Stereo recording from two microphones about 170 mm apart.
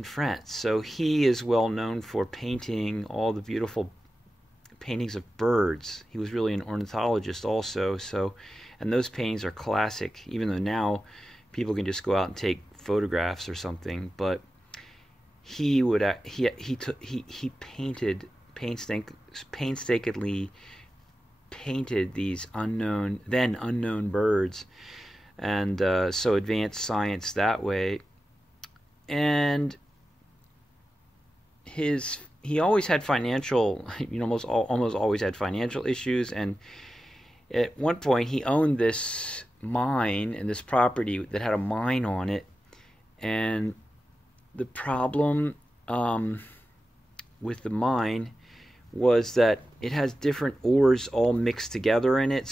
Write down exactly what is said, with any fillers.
in France. So he is well known for painting all the beautiful paintings of birds. He was really an ornithologist also. So, and those paintings are classic, even though now people can just go out and take photographs or something. But he would he he took he he painted painstaking, painstakingly painted these unknown then unknown birds, and uh, so advanced science that way. And his he always had financial, you know, almost almost always had financial issues, and at one point he owned this mine and this property that had a mine on it, and the problem um, with the mine was that it has different ores all mixed together in it.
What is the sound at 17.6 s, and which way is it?
Speech, 5° left (ahead or behind).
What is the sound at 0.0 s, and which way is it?
Speech, centre (ahead or behind).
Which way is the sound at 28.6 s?
Centre (ahead or behind).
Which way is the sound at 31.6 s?
5° left (ahead or behind).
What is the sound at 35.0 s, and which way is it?
Speech, 5° left (ahead or behind).